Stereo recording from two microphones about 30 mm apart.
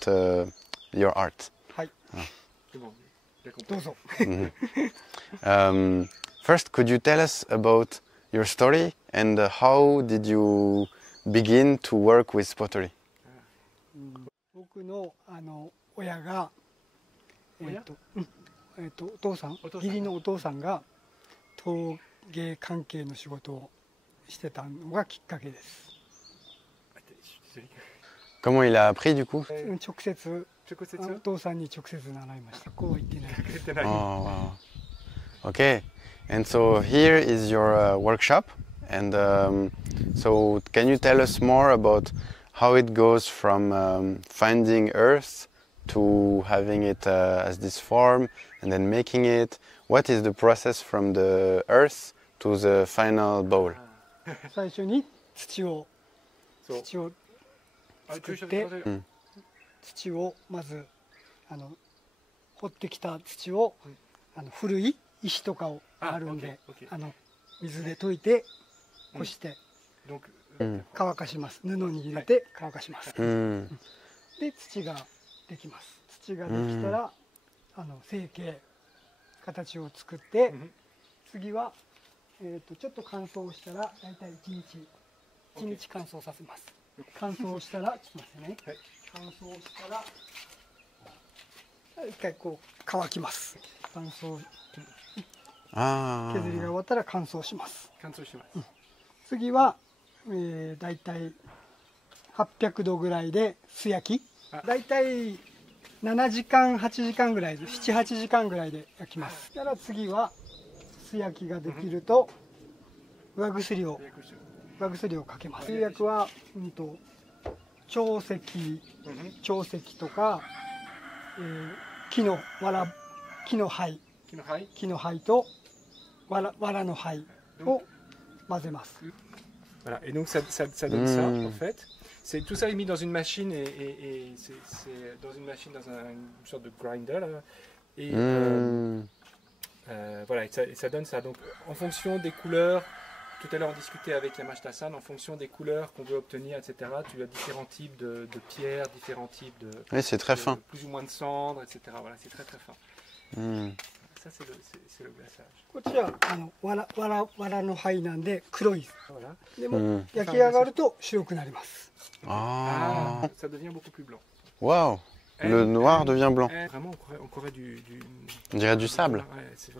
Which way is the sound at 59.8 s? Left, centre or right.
Centre.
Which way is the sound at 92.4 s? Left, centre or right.
Centre.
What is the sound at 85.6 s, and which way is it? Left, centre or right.
Speech, centre.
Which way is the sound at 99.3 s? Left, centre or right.
Left.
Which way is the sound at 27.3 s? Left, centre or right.
Centre.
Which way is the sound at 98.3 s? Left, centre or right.
Centre.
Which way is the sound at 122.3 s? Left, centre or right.
Centre.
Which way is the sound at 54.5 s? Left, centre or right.
Centre.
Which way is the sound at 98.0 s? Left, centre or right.
Centre.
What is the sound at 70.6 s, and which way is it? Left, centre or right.
Speech, centre.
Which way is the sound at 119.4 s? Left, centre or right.
Left.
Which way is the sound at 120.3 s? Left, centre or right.
Centre.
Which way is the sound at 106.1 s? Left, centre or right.
Left.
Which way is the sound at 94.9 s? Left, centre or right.
Centre.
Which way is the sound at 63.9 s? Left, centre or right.
Centre.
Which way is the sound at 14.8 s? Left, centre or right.
Centre.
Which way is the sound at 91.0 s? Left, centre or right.
Centre.